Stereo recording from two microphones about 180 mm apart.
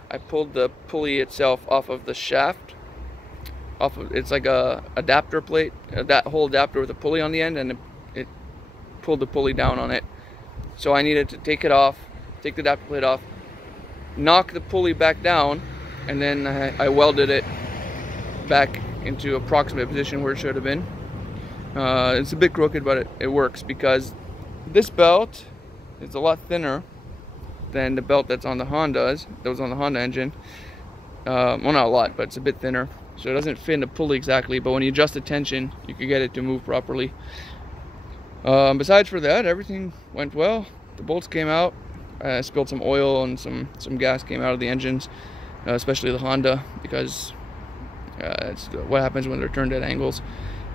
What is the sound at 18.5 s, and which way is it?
Speech, centre (ahead or behind).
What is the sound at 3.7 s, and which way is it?
Speech, centre (ahead or behind).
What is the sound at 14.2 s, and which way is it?
Speech, centre (ahead or behind).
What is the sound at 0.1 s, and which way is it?
Speech, 5° left (ahead or behind).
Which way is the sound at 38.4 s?
Centre (ahead or behind).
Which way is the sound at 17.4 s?
55° left (ahead or behind).